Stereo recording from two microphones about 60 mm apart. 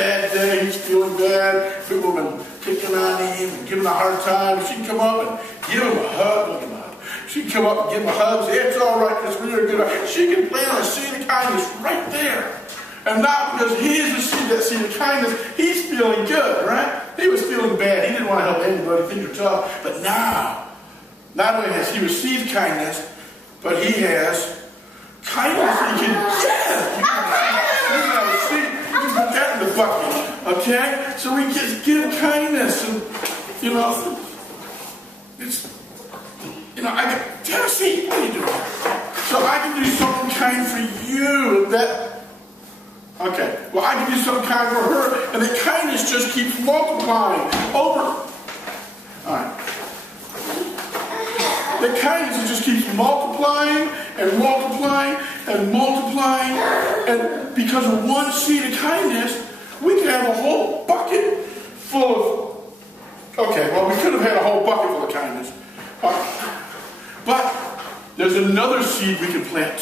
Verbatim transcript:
bad things, feeling bad, people have been picking on him and giving him a hard time. She'd come up and give him a hug. Look at him. She'd come up and give him a hug and say, it's all right, because we're good. She can plant a seed of kindness right there. And not because he is a seed, that seed of kindness, he's feeling good, right? He was feeling bad. He didn't want to help anybody. Things were tough. But now, not only has he received kindness, but he has kindness he can share. You can have a seed. You can put that in the bucket. Okay? So we just give kindness. And, you know, it's, you know, I can, Tennessee, what are you doing? So I can do something kind for you. That, okay, well, I can do something kind for her. And the kindness just keeps multiplying over. All right. The kindness just keeps multiplying and multiplying and multiplying. And because of one seed of kindness, we can have a whole bucket full of, okay, well, we could have had a whole bucket full of kindness. Uh, but there's another seed we can plant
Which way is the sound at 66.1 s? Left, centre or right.
Centre.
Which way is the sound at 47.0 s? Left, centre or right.
Centre.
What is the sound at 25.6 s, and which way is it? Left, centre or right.
Speech, centre.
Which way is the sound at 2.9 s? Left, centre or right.
Centre.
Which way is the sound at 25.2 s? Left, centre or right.
Centre.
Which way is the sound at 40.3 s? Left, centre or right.
Centre.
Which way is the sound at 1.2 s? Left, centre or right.
Centre.